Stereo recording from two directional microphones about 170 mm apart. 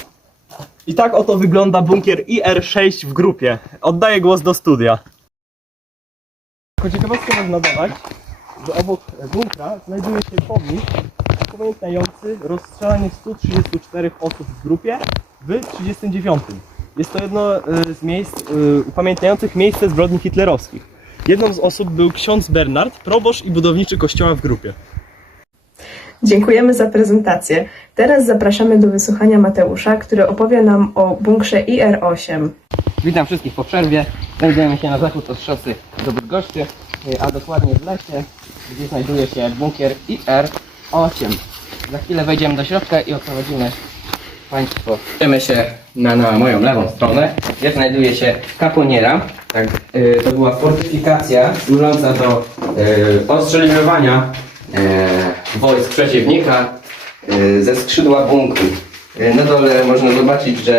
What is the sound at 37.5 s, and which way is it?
A woman's voice, 5° right (ahead or behind).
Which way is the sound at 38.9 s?
Centre (ahead or behind).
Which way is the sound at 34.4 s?
15° left (ahead or behind).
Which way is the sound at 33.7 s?
Centre (ahead or behind).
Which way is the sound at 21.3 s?
55° left (ahead or behind).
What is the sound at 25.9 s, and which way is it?
A woman's voice, centre (ahead or behind).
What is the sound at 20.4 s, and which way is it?
Speech, 15° right (ahead or behind).